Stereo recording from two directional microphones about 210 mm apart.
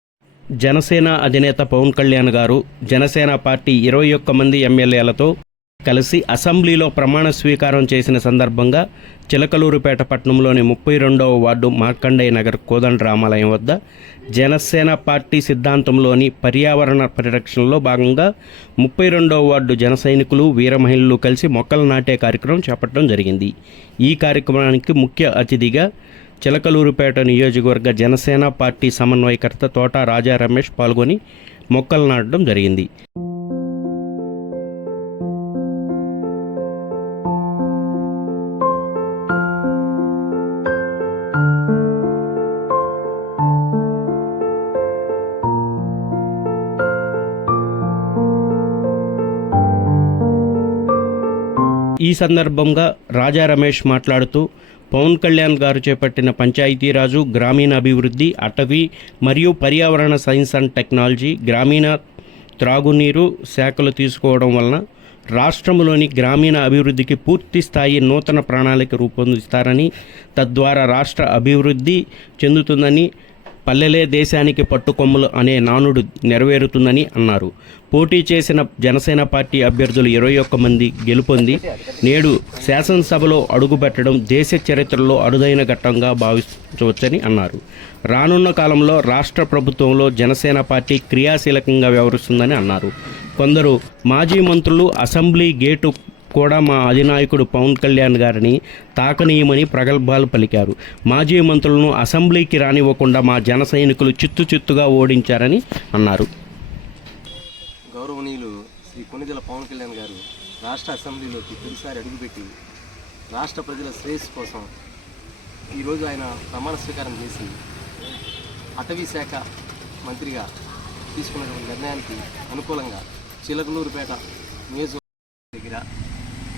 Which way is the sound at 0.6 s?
45° left (ahead or behind).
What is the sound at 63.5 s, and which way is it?
Speech, 40° left (ahead or behind).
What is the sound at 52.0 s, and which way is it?
A man's voice, 40° left (ahead or behind).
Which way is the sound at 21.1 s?
45° left (ahead or behind).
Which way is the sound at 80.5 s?
35° left (ahead or behind).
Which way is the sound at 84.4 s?
45° left (ahead or behind).